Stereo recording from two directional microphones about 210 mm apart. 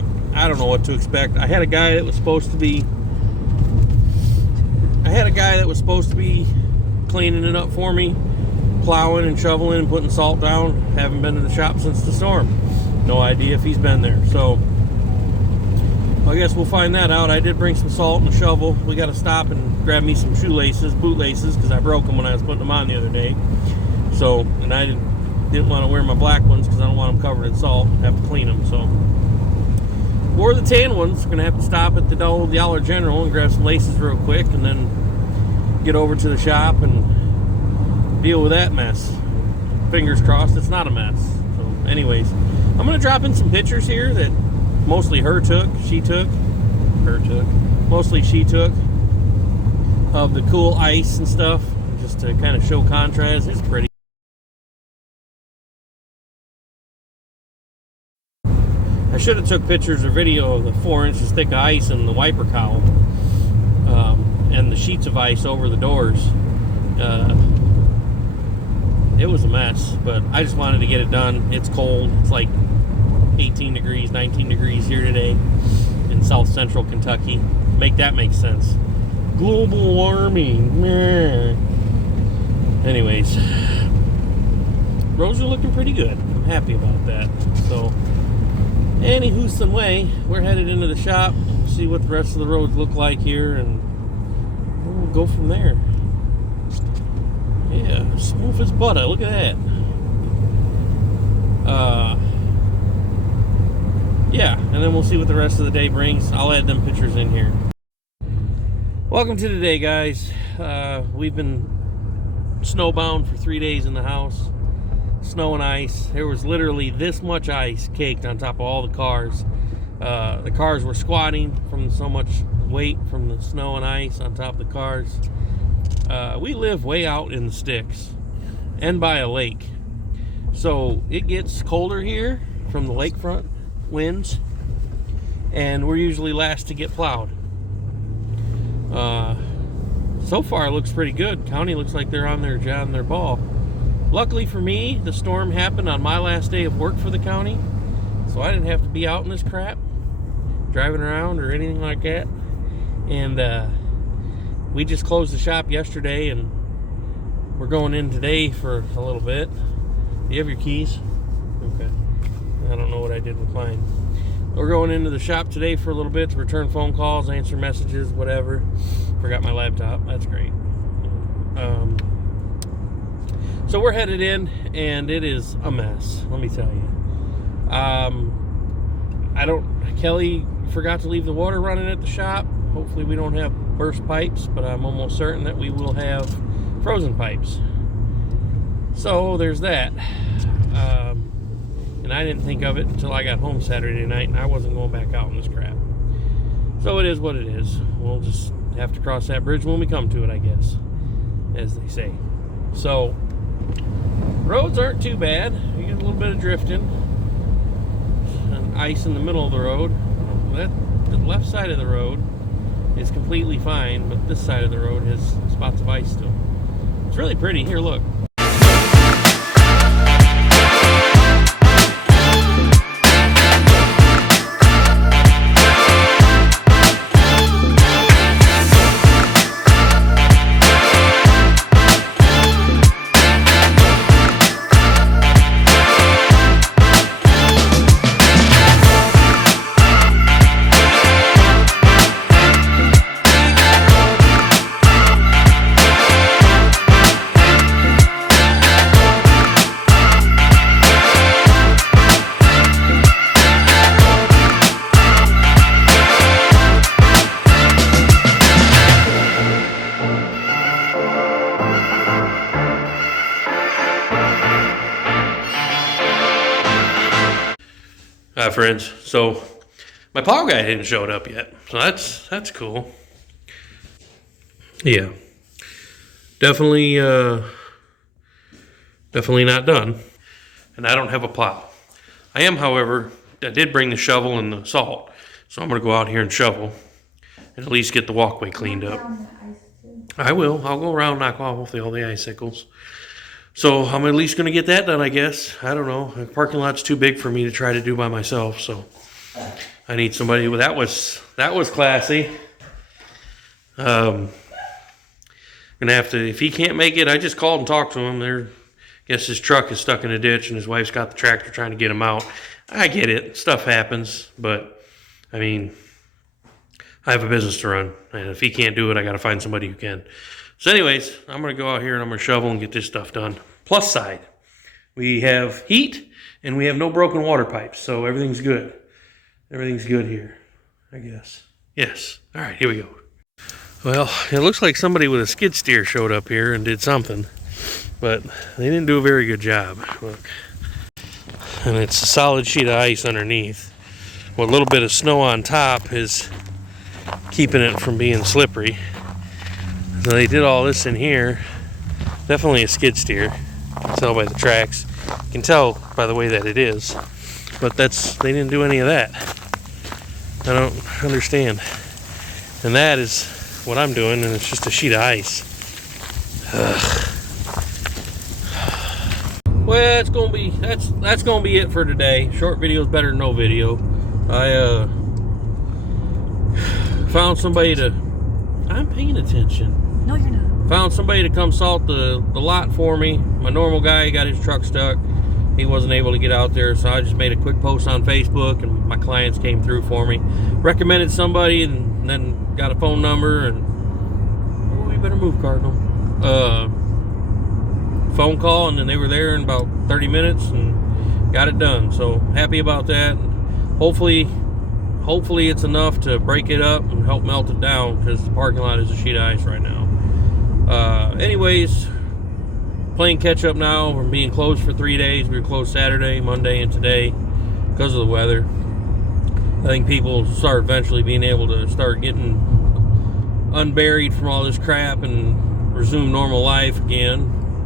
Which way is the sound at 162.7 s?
5° right (ahead or behind).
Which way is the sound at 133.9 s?
5° left (ahead or behind).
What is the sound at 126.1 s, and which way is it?
Speech, 5° right (ahead or behind).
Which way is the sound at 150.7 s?
5° right (ahead or behind).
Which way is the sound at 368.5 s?
Centre (ahead or behind).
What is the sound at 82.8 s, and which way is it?
Speech, 20° right (ahead or behind).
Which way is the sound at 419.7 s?
10° right (ahead or behind).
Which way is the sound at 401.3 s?
10° right (ahead or behind).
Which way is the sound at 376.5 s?
10° right (ahead or behind).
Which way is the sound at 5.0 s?
15° right (ahead or behind).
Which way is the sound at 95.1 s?
20° right (ahead or behind).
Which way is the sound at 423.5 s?
10° right (ahead or behind).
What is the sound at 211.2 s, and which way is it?
Speech, 5° right (ahead or behind).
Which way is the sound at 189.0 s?
5° right (ahead or behind).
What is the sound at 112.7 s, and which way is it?
Speech, centre (ahead or behind).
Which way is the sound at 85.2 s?
20° right (ahead or behind).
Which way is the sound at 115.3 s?
5° right (ahead or behind).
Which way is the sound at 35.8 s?
15° right (ahead or behind).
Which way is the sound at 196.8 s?
5° right (ahead or behind).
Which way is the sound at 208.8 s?
5° right (ahead or behind).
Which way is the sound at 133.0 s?
15° right (ahead or behind).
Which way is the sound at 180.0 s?
5° right (ahead or behind).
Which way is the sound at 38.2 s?
15° right (ahead or behind).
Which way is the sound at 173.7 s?
5° right (ahead or behind).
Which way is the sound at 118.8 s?
5° right (ahead or behind).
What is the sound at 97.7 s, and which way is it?
Speech, 20° right (ahead or behind).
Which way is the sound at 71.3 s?
20° right (ahead or behind).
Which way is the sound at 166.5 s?
5° right (ahead or behind).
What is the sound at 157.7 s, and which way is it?
Speech, 5° right (ahead or behind).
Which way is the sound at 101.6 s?
20° right (ahead or behind).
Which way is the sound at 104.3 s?
20° right (ahead or behind).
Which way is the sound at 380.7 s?
10° right (ahead or behind).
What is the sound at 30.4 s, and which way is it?
Speech, 15° right (ahead or behind).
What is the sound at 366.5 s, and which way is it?
Horse, centre (ahead or behind).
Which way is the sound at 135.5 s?
10° right (ahead or behind).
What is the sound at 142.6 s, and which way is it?
Speech, 5° right (ahead or behind).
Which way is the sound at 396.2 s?
5° right (ahead or behind).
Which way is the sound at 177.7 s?
5° right (ahead or behind).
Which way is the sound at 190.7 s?
5° right (ahead or behind).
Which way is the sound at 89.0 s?
20° right (ahead or behind).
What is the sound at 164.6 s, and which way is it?
Speech, 5° right (ahead or behind).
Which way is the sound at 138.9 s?
5° right (ahead or behind).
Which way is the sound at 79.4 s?
20° right (ahead or behind).